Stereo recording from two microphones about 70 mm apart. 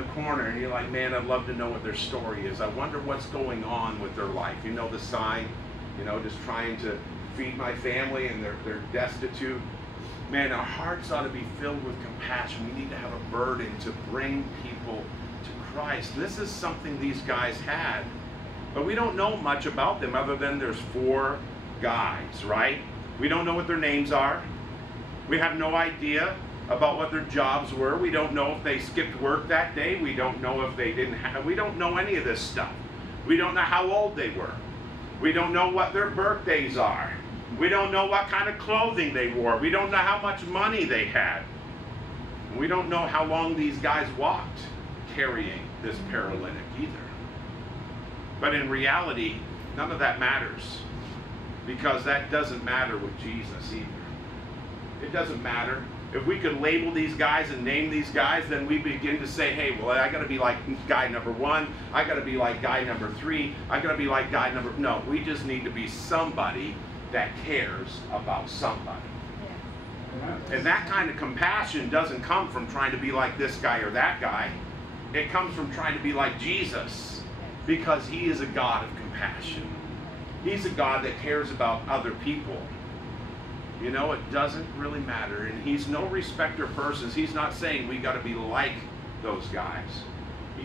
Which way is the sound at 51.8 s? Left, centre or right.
Centre.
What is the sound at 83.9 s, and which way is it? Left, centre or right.
Speech, centre.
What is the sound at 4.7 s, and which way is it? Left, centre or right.
Speech, centre.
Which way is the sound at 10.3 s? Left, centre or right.
Centre.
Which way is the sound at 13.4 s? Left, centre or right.
Right.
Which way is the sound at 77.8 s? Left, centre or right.
Centre.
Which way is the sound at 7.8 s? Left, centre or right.
Centre.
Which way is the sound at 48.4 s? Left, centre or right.
Centre.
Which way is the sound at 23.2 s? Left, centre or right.
Centre.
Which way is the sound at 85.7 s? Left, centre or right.
Centre.